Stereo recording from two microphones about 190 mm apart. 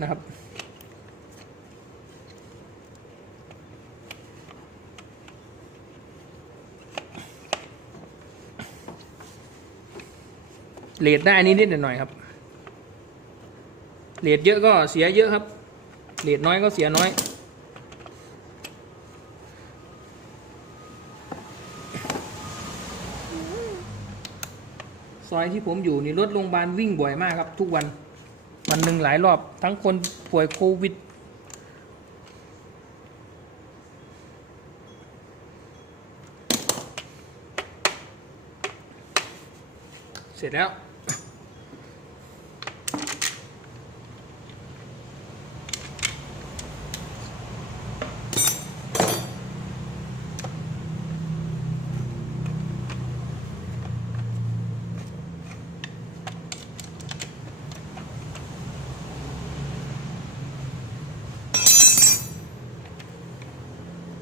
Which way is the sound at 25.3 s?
50° right (ahead or behind).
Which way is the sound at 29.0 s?
55° right (ahead or behind).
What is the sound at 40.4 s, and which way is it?
Cutlery, 60° right (ahead or behind).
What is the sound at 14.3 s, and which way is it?
A man's voice, 65° right (ahead or behind).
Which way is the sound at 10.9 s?
60° right (ahead or behind).